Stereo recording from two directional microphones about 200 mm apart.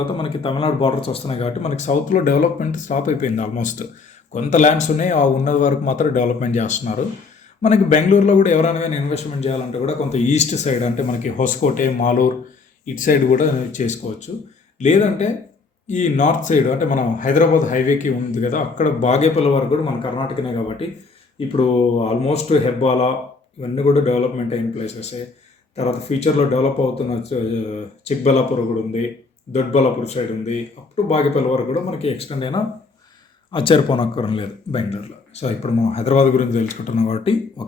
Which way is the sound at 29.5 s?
30° left (ahead or behind).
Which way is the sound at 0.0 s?
25° left (ahead or behind).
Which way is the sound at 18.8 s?
35° left (ahead or behind).